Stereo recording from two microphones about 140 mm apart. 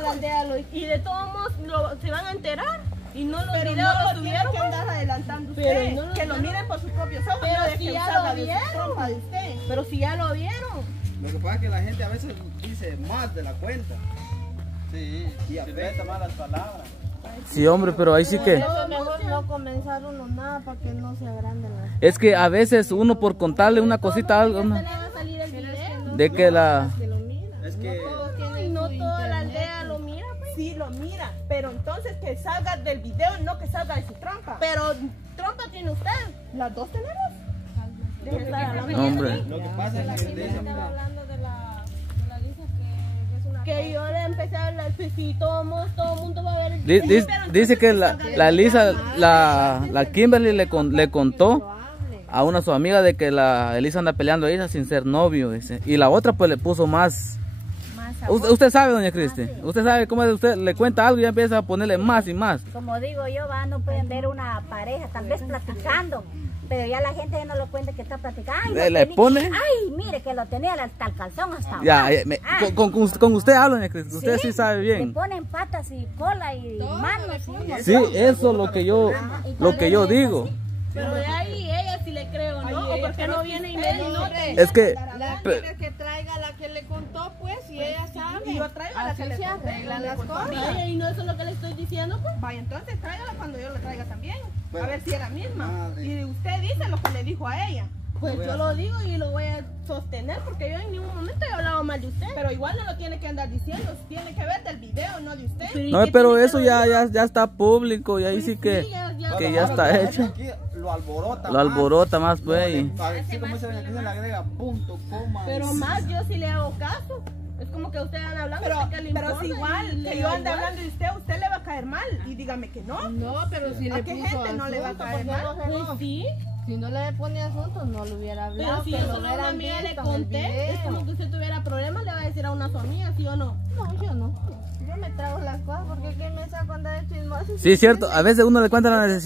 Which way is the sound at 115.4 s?
25° left (ahead or behind).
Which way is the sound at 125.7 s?
45° left (ahead or behind).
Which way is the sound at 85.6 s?
85° right.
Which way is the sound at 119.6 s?
15° right (ahead or behind).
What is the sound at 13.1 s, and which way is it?
Speech, 90° right.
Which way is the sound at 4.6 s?
20° right (ahead or behind).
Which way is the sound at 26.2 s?
15° right (ahead or behind).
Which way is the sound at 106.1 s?
20° right (ahead or behind).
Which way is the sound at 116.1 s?
20° left (ahead or behind).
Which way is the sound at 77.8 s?
25° right (ahead or behind).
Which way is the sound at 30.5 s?
20° right (ahead or behind).